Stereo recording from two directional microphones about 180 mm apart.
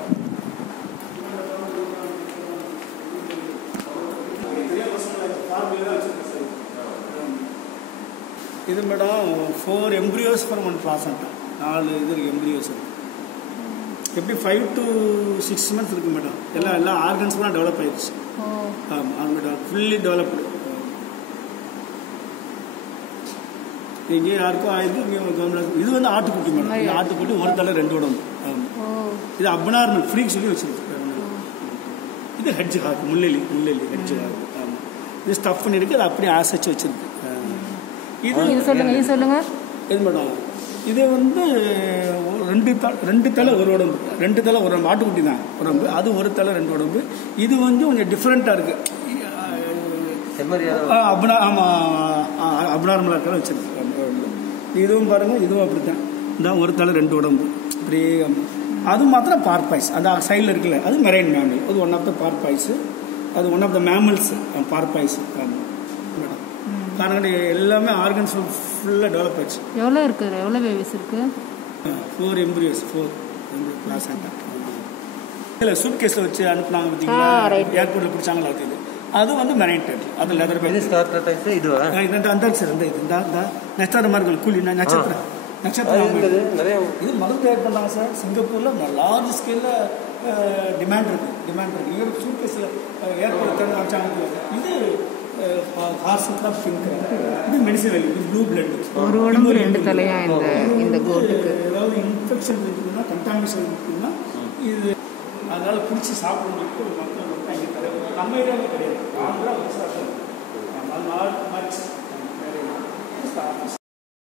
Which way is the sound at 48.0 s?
50° left (ahead or behind).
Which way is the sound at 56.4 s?
55° left (ahead or behind).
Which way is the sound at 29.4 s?
45° left (ahead or behind).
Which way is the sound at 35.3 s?
50° left (ahead or behind).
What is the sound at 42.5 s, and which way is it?
A man's voice, 50° left (ahead or behind).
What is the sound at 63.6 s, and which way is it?
Speech, 65° left (ahead or behind).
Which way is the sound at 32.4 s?
50° left (ahead or behind).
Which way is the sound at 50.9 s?
55° left (ahead or behind).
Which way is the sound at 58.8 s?
70° left (ahead or behind).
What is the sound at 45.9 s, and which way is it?
A man's voice, 50° left (ahead or behind).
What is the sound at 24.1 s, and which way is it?
Speech, 50° left (ahead or behind).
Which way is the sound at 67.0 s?
55° left (ahead or behind).